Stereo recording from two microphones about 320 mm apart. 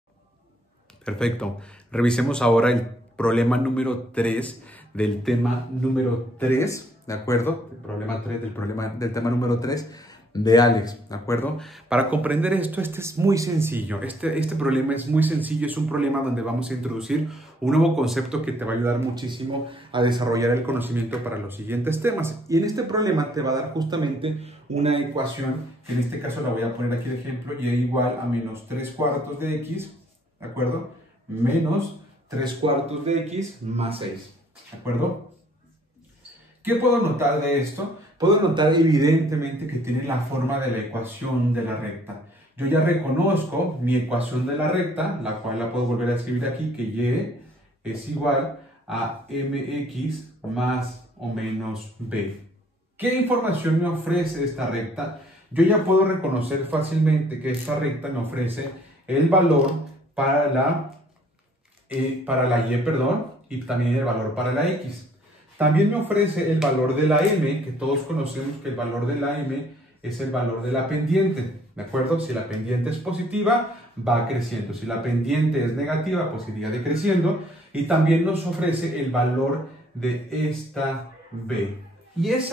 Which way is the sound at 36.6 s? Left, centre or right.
Centre.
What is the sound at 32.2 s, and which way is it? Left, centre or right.
Speech, centre.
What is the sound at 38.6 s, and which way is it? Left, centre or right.
Speech, centre.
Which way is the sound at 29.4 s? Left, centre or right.
Centre.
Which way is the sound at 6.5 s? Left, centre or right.
Centre.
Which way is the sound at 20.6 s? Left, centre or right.
Centre.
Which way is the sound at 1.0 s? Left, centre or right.
Centre.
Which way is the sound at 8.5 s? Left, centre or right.
Centre.